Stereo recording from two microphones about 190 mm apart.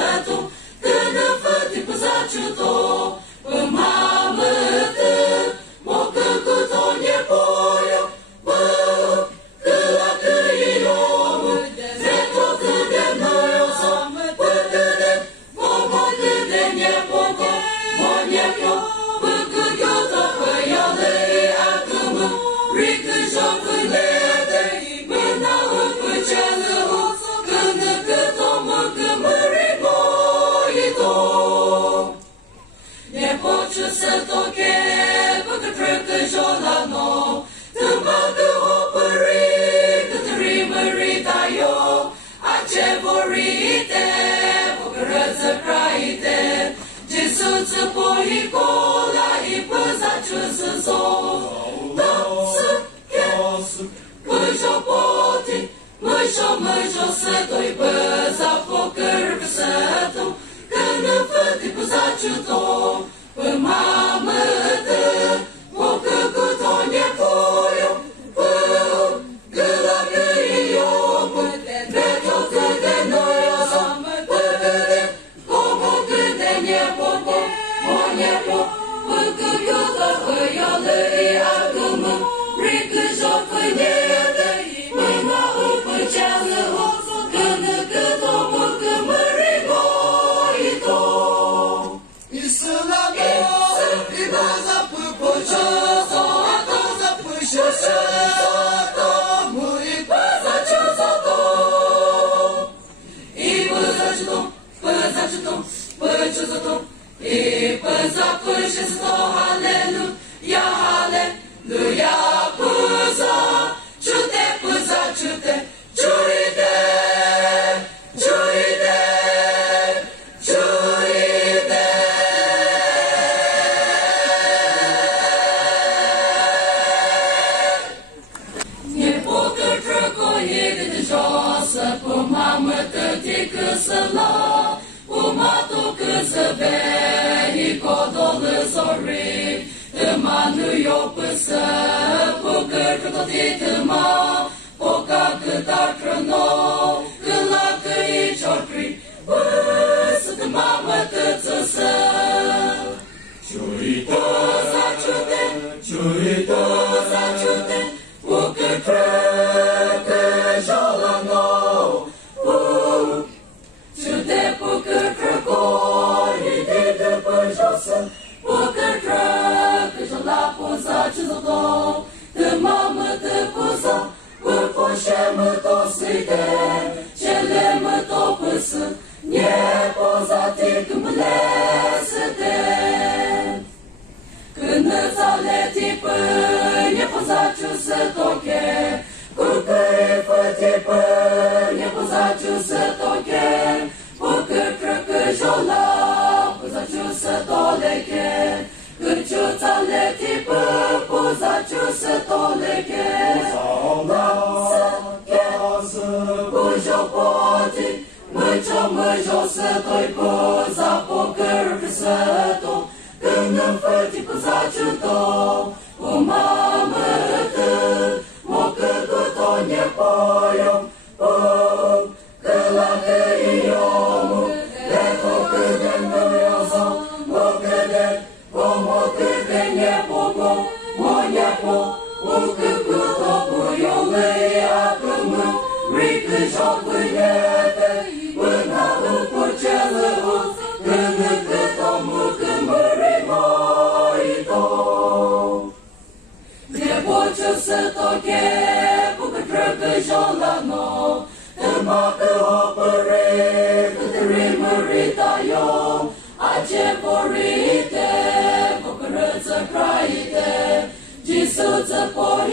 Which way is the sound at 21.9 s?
65° left (ahead or behind).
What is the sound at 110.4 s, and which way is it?
Choir, 60° left (ahead or behind).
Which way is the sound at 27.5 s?
65° left (ahead or behind).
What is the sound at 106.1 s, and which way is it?
Choir, 60° left (ahead or behind).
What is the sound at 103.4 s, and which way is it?
Choir, 60° left (ahead or behind).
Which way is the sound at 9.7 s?
65° left (ahead or behind).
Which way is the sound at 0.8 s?
65° left (ahead or behind).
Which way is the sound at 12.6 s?
65° left (ahead or behind).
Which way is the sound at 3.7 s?
65° left (ahead or behind).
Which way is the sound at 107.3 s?
60° left (ahead or behind).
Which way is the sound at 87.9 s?
45° left (ahead or behind).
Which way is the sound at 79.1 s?
50° left (ahead or behind).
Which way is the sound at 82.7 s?
50° left (ahead or behind).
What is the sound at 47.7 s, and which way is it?
Choir, 60° left (ahead or behind).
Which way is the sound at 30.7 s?
60° left (ahead or behind).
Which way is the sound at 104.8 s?
60° left (ahead or behind).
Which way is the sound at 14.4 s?
65° left (ahead or behind).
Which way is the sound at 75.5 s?
55° left (ahead or behind).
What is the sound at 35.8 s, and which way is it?
Music, 60° left (ahead or behind).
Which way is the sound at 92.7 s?
50° left (ahead or behind).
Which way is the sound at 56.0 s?
65° left (ahead or behind).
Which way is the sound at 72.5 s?
55° left (ahead or behind).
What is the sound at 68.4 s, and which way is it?
Choir, 60° left (ahead or behind).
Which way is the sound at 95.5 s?
55° left (ahead or behind).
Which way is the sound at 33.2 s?
65° left (ahead or behind).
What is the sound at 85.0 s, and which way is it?
Music, 45° left (ahead or behind).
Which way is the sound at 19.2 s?
65° left (ahead or behind).